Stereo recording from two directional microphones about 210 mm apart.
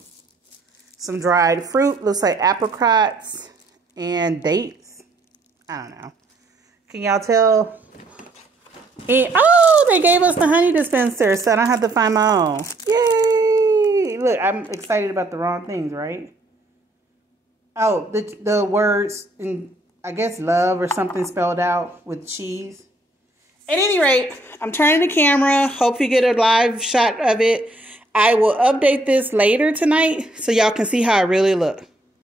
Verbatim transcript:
Some dried fruit. Looks like apricots and dates. I don't know. Can y'all tell? And, oh, they gave us the honey dispenser, so I don't have to find my own. Yay! Look, I'm excited about the wrong things, right? Oh, the, the words, in, I guess love or something spelled out with cheese. At any rate, I'm turning the camera. Hope you get a live shot of it. I will update this later tonight so y'all can see how I really look.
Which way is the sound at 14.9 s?
10° right (ahead or behind).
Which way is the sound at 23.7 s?
10° left (ahead or behind).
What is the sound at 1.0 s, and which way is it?
A woman's voice, 15° right (ahead or behind).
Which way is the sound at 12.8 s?
15° right (ahead or behind).